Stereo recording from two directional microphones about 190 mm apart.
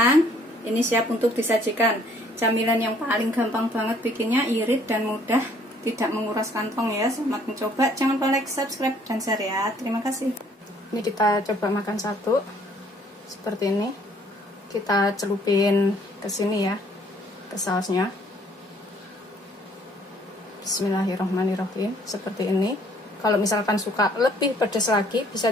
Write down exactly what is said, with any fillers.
Ini siap untuk disajikan. Camilan yang paling gampang banget bikinnya, irit dan mudah, tidak menguras kantong ya. Selamat mencoba. Jangan lupa like, subscribe, dan share ya. Terima kasih. Ini kita coba makan satu. Seperti ini. Kita celupin ke sini ya, ke sausnya. Bismillahirrahmanirrahim. Seperti ini. Kalau misalkan suka lebih pedas lagi, bisa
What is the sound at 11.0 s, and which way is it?
A woman's voice, 20° left (ahead or behind).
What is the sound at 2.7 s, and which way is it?
Speech, 10° right (ahead or behind).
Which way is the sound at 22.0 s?
20° left (ahead or behind).